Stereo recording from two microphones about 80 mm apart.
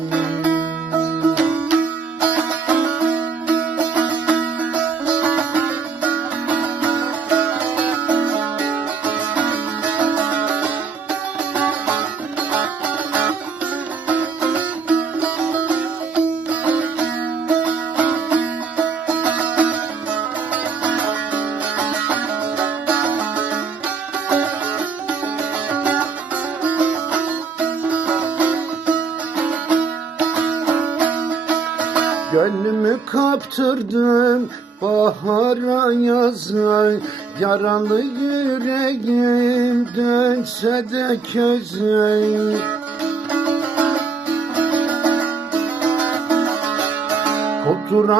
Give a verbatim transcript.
Gönlümü kaptırdım bahara yaza, yaralı yüreğim dönse de köze. Kopturan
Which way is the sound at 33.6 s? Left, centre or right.
Left.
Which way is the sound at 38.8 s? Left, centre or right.
Right.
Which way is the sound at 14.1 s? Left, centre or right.
Centre.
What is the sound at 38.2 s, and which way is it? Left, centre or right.
Carnatic music, right.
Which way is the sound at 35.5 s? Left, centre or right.
Left.